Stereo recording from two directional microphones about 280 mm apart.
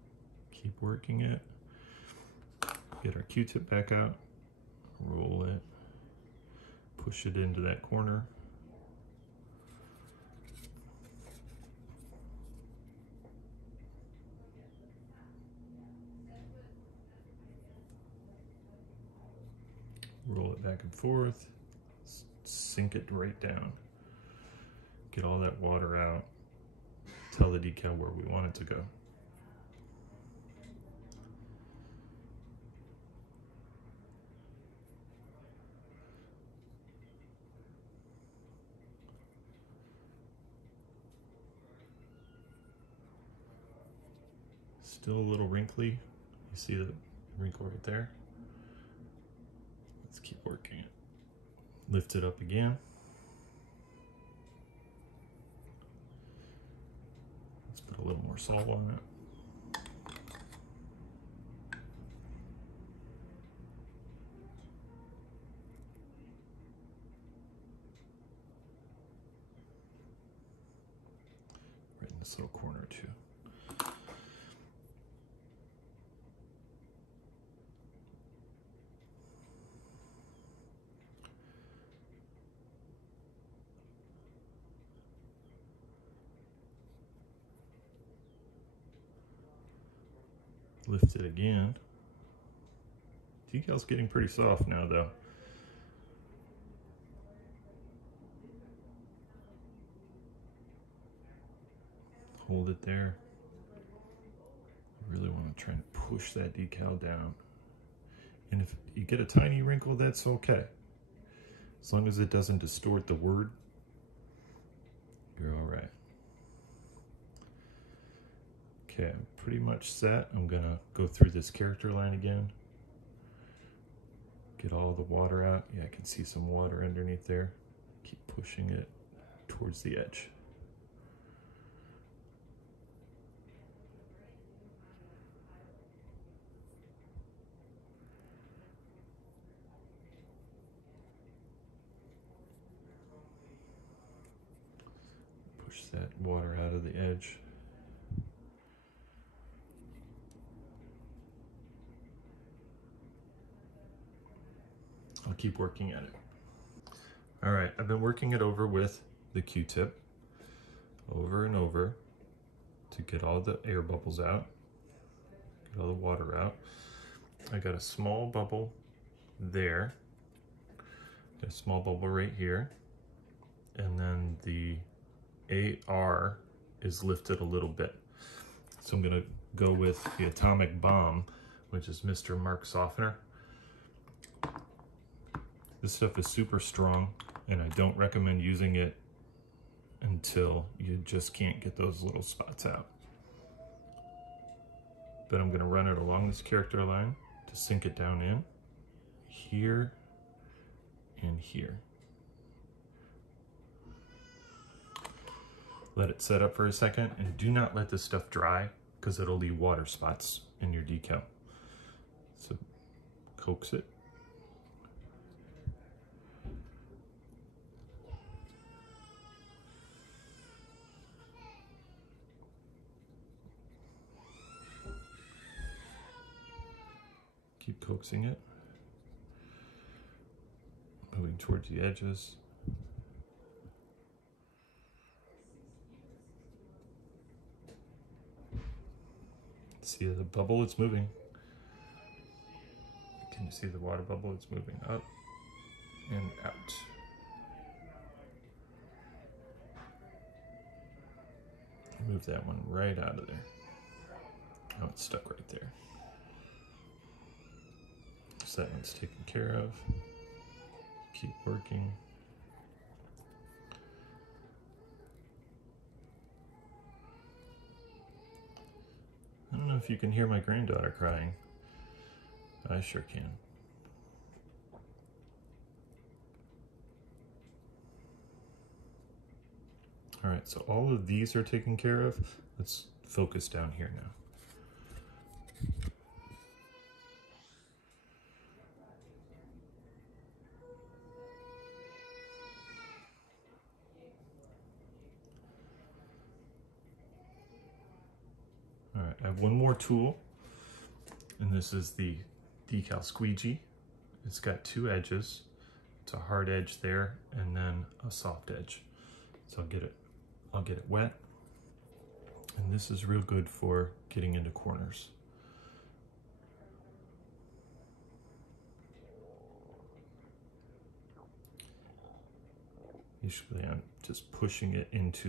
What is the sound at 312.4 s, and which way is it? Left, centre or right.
Speech, right.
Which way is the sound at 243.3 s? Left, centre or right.
Centre.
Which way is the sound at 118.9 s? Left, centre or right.
Right.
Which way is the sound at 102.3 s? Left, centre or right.
Right.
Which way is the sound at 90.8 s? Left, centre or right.
Right.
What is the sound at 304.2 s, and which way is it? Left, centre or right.
Speech, centre.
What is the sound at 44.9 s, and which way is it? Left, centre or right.
Speech, right.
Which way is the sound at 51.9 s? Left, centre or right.
Right.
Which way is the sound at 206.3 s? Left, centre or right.
Right.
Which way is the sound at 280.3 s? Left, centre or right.
Right.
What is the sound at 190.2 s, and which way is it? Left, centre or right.
Speech, right.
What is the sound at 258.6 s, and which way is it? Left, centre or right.
Speech, right.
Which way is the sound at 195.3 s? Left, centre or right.
Right.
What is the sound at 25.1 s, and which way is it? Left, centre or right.
Speech, right.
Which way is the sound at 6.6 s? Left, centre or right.
Right.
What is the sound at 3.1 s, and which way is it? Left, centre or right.
Speech, right.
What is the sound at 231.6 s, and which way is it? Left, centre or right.
Speech, right.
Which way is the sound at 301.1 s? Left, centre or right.
Right.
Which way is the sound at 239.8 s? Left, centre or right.
Right.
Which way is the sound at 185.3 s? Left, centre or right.
Centre.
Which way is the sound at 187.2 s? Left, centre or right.
Centre.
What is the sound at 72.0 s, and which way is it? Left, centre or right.
Speech, right.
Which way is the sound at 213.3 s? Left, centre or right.
Right.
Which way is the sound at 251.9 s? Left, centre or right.
Right.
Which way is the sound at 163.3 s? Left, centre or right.
Right.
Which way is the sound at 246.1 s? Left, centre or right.
Centre.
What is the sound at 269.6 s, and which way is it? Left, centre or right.
Speech, right.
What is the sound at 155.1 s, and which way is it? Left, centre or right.
Speech, right.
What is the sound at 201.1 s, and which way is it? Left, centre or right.
Speech, right.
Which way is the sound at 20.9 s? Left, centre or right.
Right.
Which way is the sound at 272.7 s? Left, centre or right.
Right.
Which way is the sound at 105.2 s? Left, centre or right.
Right.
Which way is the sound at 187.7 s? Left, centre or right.
Right.